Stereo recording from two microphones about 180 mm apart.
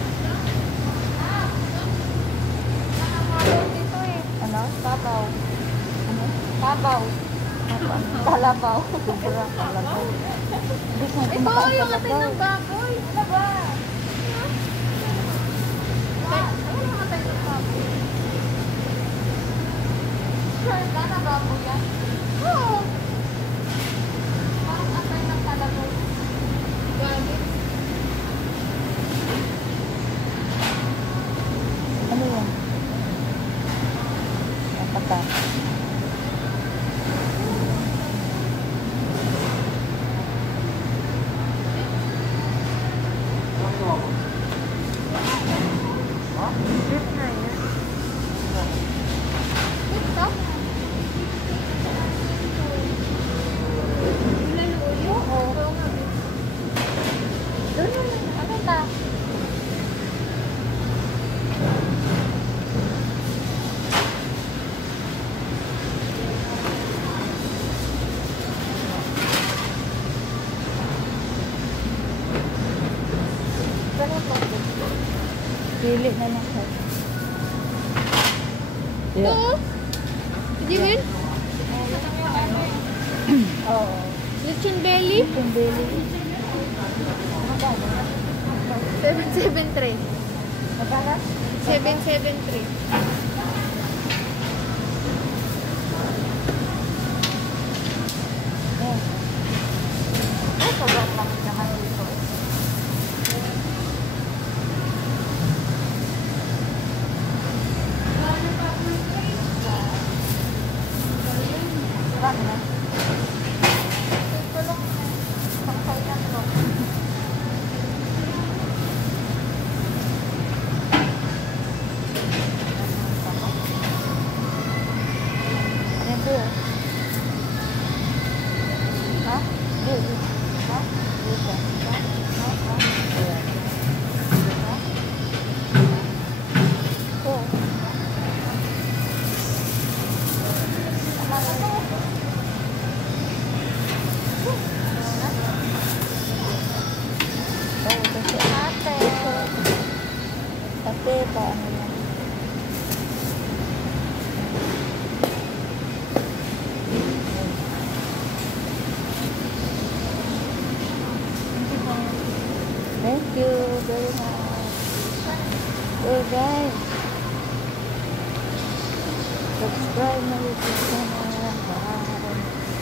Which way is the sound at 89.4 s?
20° right (ahead or behind).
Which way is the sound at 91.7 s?
40° right (ahead or behind).